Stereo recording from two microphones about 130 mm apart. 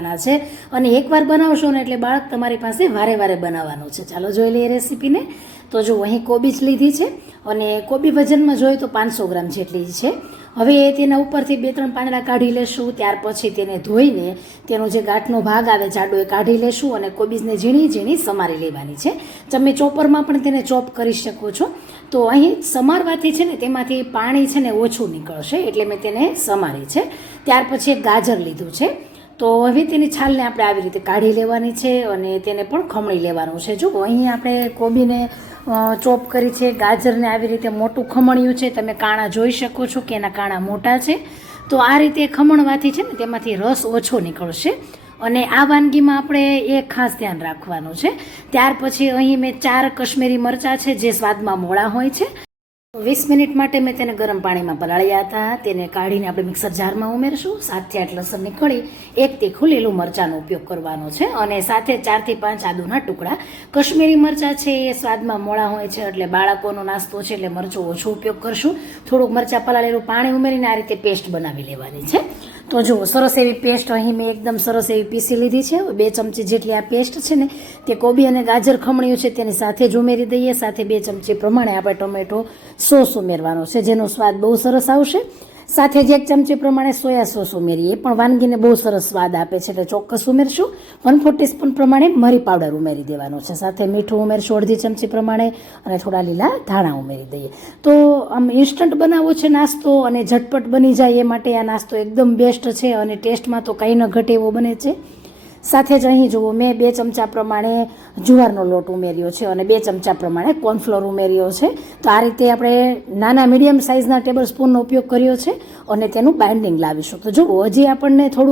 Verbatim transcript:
છે અને એકવાર બનાવશો ને એટલે બાળક તમારી પાસે વારે વારે બનાવવાનું છે. ચાલો જોઈ લઈએ રેસીપીને. તો જો અહીં કોબીજ લીધી છે અને કોબી વજનમાં જોઈએ તો પાંચસો ગ્રામ જેટલી છે. હવે તેના ઉપરથી બે ત્રણ પાંદડા કાઢી લેશું. ત્યાર પછી તેને ધોઈને તેનો જે ગાંઠનો ભાગ આવે જાડો એ કાઢી લેશું અને કોબીજને ઝીણી ઝીણી સમારી લેવાની છે. તમે ચોપરમાં પણ તેને ચોપ કરી શકો છો. તો અહીં સમારવાથી છે ને તેમાંથી પાણી છે ને ઓછું નીકળશે એટલે મેં તેને સમારી છે. ત્યાર પછી એક ગાજર લીધું છે. તો હવે તેની છાલને આપણે આવી રીતે કાઢી લેવાની છે અને તેને પણ ખમણી લેવાનું છે. જો અહીં આપણે કોબીને ચોપ કરી છે, ગાજરને આવી રીતે મોટું ખમણ્યું છે. તમે કાણા જોઈ શકો છો કે એના કાણા મોટા છે. તો આ રીતે ખમણવાથી છે ને તેમાંથી રસ ઓછો નીકળશે અને આ વાનગીમાં આપણે એ ખાસ ધ્યાન રાખવાનું છે. ત્યાર પછી અહીં મેં ચાર કશ્મીરી મરચાં છે જે સ્વાદમાં મોળા હોય છે. વીસ મિનિટ માટે મેં તેને ગરમ પાણીમાં પલાળ્યા હતા. તેને કાઢીને આપણે મિક્સર જારમાં ઉમેરશું. સાતથી આઠ લસણ નીકળી એક તીખું લીલું મરચાંનો ઉપયોગ કરવાનો છે અને સાથે ચારથી પાંચ આદુના ટુકડા. કશ્મીરી મરચાં છે એ સ્વાદમાં મોળા હોય છે એટલે બાળકોનો નાસ્તો છે એટલે મરચું ઓછો ઉપયોગ કરશું. થોડુંક મરચાં પલાળેલું પાણી ઉમેરીને આ રીતે પેસ્ટ બનાવી લેવાની છે. તો જુઓ સરસ એવી પેસ્ટ અહીં મેં એકદમ સરસ એવી પીસી લીધી છે. બે ચમચી જેટલી આ પેસ્ટ છે ને તે કોબી અને ગાજર ખમણ્યું છે તેની સાથે જ ઉમેરી દઈએ. સાથે બે ચમચી પ્રમાણે આપણે ટોમેટો સોસ ઉમેરવાનો છે જેનો સ્વાદ બહુ સરસ આવશે. સાથે જ એક ચમચી પ્રમાણે સોયા સોસ ઉમેરીએ, એ પણ વાનગીને બહુ સરસ સ્વાદ આપે છે એટલે ચોક્કસ ઉમેરશું. વન ફોર ટીસ્પૂન પ્રમાણે મરી પાવડર ઉમેરી દેવાનો છે. સાથે મીઠું ઉમેરશું અડધી ચમચી પ્રમાણે અને થોડા લીલા ધાણા ઉમેરી દઈએ. તો આમ ઇન્સ્ટન્ટ બનાવવો છે નાસ્તો અને ઝટપટ બની જાય એ માટે આ નાસ્તો એકદમ બેસ્ટ છે અને ટેસ્ટમાં તો કંઈ ન ઘટે એવો બને છે. સાથે જ અહીં જુઓ મેં બે ચમચા પ્રમાણે જુવારનો લોટ ઉમેર્યો છે અને બે ચમચા પ્રમાણે કોર્નફ્લોર ઉમેર્યો છે. તો આ રીતે આપણે નાના મીડિયમ સાઇઝના ટેબલ સ્પૂનનો ઉપયોગ કર્યો છે અને તેનું બાઇન્ડિંગ લાવીશું. તો જુઓ હજી આપણને થોડું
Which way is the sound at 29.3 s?
10° right (ahead or behind).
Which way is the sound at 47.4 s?
10° right (ahead or behind).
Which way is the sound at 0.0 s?
25° right (ahead or behind).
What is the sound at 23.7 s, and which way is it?
A woman's voice, 15° right (ahead or behind).